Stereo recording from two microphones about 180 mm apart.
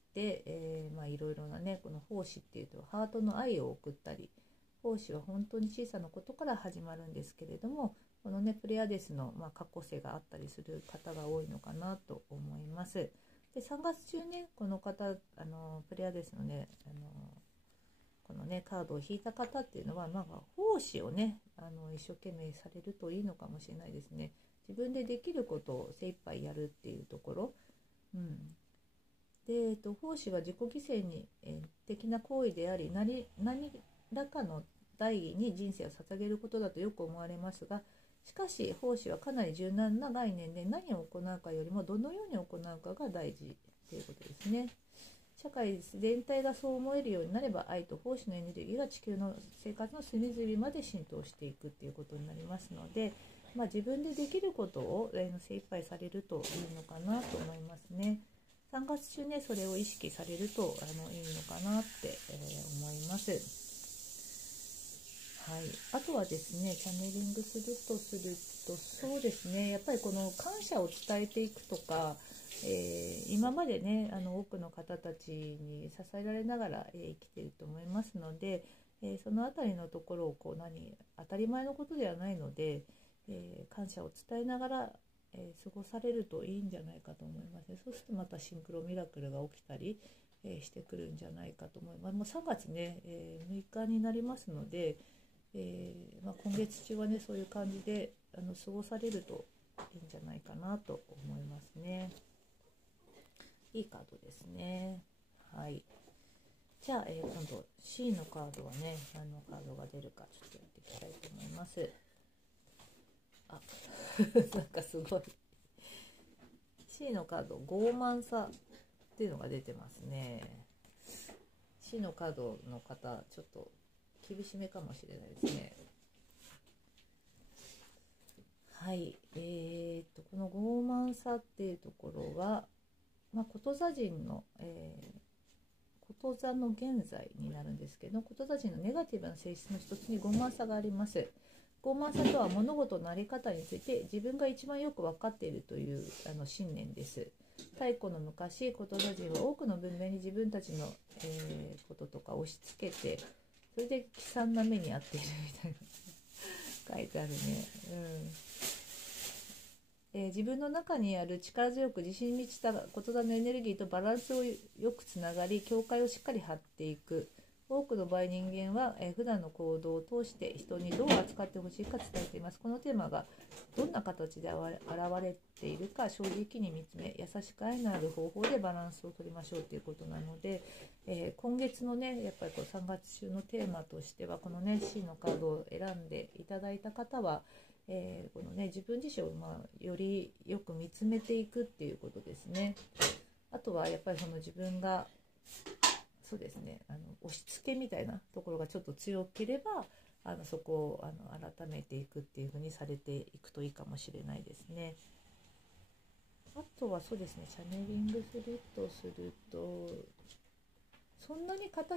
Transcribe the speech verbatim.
で、えー、まあいろいろなね、この奉仕っていうとハートの愛を送ったり、奉仕は本当に小さなことから始まるんですけれども、このねプレアデスの、まあ、過去世があったりする方が多いのかなと思います。でさんがつ中ね、この方あのプレアデスのねあのこのねカードを引いた方っていうのは、なんか奉仕をねあの一生懸命されるといいのかもしれないですね。自分でできることを精一杯やるっていうところ、うん、で、えっと、奉仕は自己犠牲に、えー、的な行為であり、何、何らかの大義に人生を捧げることだとよく思われますが、しかし奉仕はかなり柔軟な概念で、何を行うかよりもどのように行うかが大事ということですね。社会全体がそう思えるようになれば、愛と奉仕のエネルギーが地球の生活の隅々まで浸透していくということになりますので、まあ、自分でできることを精一杯されるといいのかなと思いますね。さんがつ中ね、それを意識されるとあのいいのかなって、えー、思います。はい、あとはですね、チャネリングするとすると、そうですね、やっぱりこの感謝を伝えていくとか、えー、今までね、あの多くの方たちに支えられながら、えー、生きていると思いますので、えー、そのあたりのところをこう何当たり前のことではないので、えー、感謝を伝えながら、えー、過ごされるといいんじゃないかと思いますね。そうするとまたシンクロミラクルが起きたり、えー、してくるんじゃないかと思います。もうさんがつね、えー、むいかになりますので、えーまあ、今月中はねそういう感じであの過ごされるといいんじゃないかなと思いますね。いいカードですね。はい。じゃあ、えー、今度 C のカードはね何のカードが出るかちょっとやっていきたいと思います。あなんかすごい C のカード傲慢さっていうのが出てますね。 C のカードの方ちょっと厳しめかもしれないですね。はい、えー、とこの傲慢さっていうところは、まあ、こと座人の、えー、こと座の現在になるんですけど、こと座人のネガティブな性質の一つに傲慢さがあります。傲慢さとは物事の在り方について自分が一番よく分かっているというあの信念です。太古の昔、こと座人は多くの文明に自分たちの、えー、こととか押し付けて、それで悲惨な目に遭っているみたいな書いてあるね。うんえー、自分の中にある力強く自信に満ちたこと座のエネルギーとバランスをよくつながり、境界をしっかり張っていく。多くの場合人間は、えー、普段の行動を通して人にどう扱ってほしいか伝えています。このテーマがどんな形で現れているか正直に見つめ、優しく愛のある方法でバランスを取りましょうということなので、えー、今月のねやっぱりこうさんがつ中のテーマとしてはこのね C のカードを選んでいただいた方は、えー、このね自分自身を、まあ、よりよく見つめていくっていうことですね。あとはやっぱりその自分がそうですね、あの押し付けみたいなところがちょっと強ければあのそこをあの改めていくっていう風にされていくといいかもしれないですね。あとはそうですね、チャネリングするとするとそんなに形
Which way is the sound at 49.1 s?
25° left (ahead or behind).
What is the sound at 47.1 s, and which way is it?
Speech, 15° left (ahead or behind).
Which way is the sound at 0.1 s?
15° left (ahead or behind).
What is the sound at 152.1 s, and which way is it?
Speech, 25° left (ahead or behind).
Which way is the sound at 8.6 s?
15° left (ahead or behind).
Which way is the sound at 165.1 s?
30° left (ahead or behind).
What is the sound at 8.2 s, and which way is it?
Speech, 25° left (ahead or behind).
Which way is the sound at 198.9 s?
5° left (ahead or behind).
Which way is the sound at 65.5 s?
25° left (ahead or behind).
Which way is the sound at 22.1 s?
25° left (ahead or behind).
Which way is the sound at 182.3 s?
30° left (ahead or behind).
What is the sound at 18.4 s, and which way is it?
Speech, 15° left (ahead or behind).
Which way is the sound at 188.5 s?
25° left (ahead or behind).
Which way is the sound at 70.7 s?
20° left (ahead or behind).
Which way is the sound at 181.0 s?
20° left (ahead or behind).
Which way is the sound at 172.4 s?
30° left (ahead or behind).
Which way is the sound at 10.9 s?
25° left (ahead or behind).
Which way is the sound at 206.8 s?
20° left (ahead or behind).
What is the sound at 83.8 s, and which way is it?
Speech, 10° left (ahead or behind).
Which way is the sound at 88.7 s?
5° left (ahead or behind).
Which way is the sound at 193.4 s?
30° left (ahead or behind).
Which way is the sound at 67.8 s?
20° left (ahead or behind).